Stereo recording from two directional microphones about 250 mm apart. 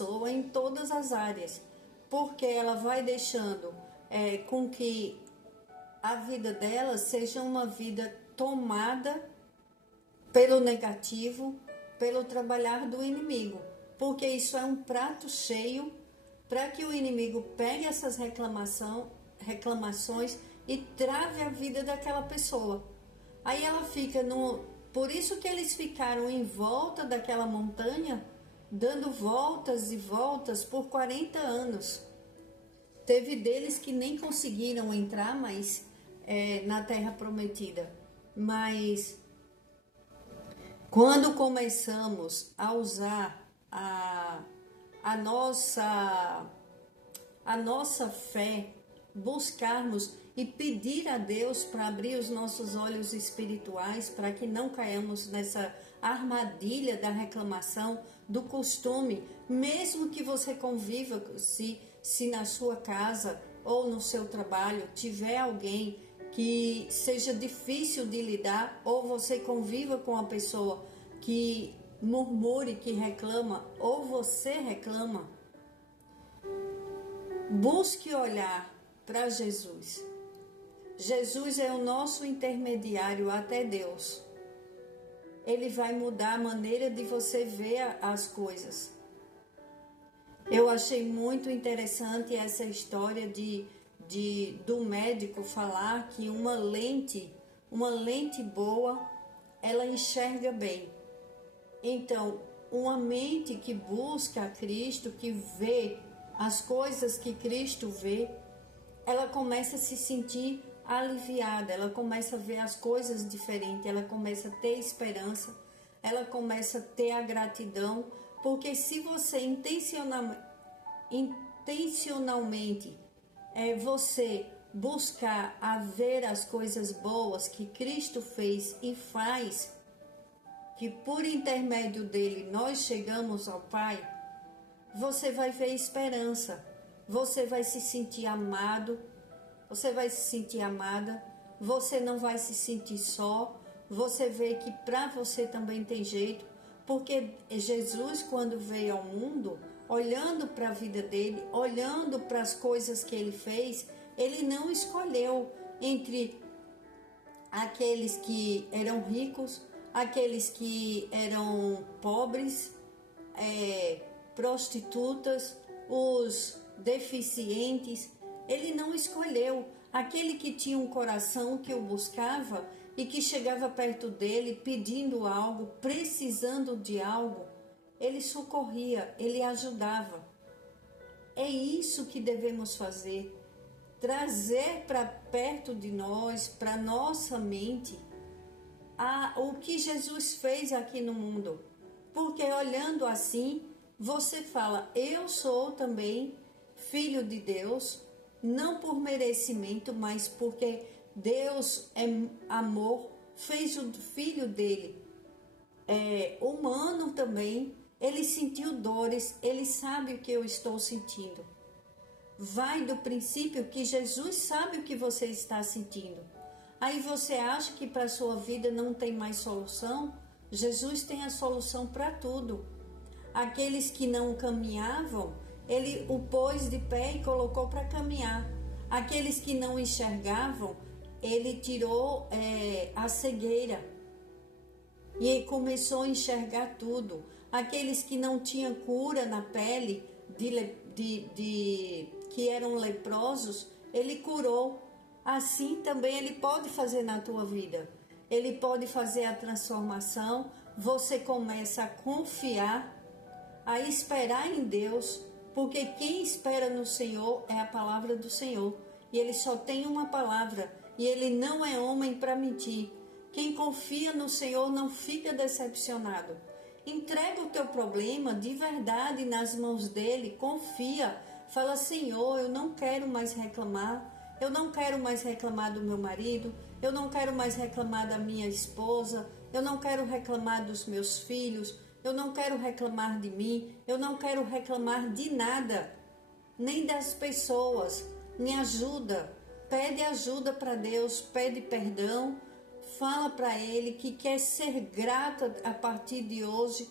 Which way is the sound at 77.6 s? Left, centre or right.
Right.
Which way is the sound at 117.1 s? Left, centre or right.
Right.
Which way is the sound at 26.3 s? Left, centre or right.
Right.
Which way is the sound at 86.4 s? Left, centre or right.
Right.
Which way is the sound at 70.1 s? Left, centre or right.
Right.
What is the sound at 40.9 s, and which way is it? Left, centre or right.
Speech, right.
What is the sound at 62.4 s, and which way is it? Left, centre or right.
A woman's voice, right.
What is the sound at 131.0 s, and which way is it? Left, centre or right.
A woman's voice, right.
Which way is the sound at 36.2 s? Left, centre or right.
Right.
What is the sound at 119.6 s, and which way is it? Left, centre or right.
A woman's voice, right.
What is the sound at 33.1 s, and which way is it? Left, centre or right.
A woman's voice, right.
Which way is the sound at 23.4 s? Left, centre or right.
Right.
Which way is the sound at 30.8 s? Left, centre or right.
Right.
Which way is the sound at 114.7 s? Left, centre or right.
Right.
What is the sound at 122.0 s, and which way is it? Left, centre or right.
A woman's voice, right.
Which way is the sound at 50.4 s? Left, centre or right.
Right.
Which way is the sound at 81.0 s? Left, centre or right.
Right.